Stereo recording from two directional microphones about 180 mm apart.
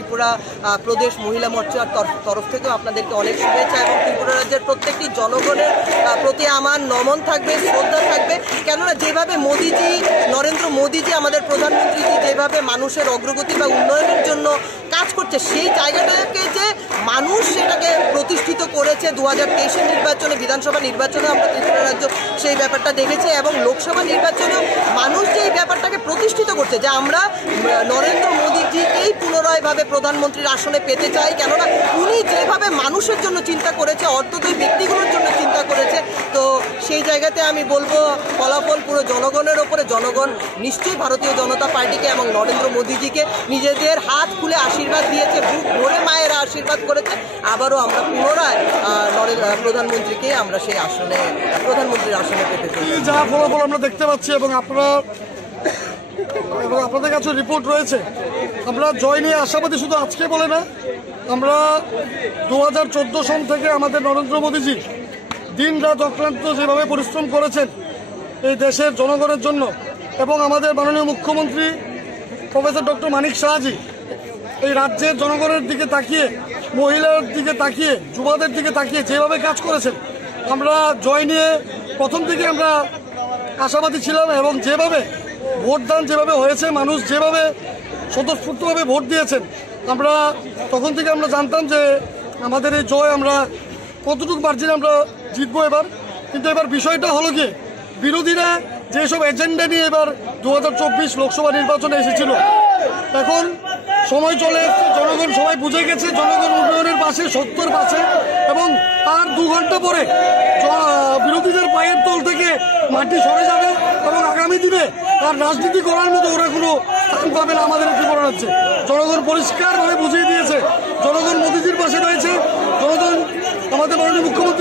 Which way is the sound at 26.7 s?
5° right (ahead or behind).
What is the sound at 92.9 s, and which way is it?
A man's voice, 10° right (ahead or behind).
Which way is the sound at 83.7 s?
5° right (ahead or behind).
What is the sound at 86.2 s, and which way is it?
A man's voice, 30° right (ahead or behind).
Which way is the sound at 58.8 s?
5° right (ahead or behind).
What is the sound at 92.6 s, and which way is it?
A man's voice, 30° right (ahead or behind).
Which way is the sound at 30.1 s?
5° right (ahead or behind).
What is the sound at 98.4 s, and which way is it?
A man's voice, centre (ahead or behind).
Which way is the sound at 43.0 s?
5° right (ahead or behind).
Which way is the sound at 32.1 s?
5° right (ahead or behind).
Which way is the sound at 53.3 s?
5° right (ahead or behind).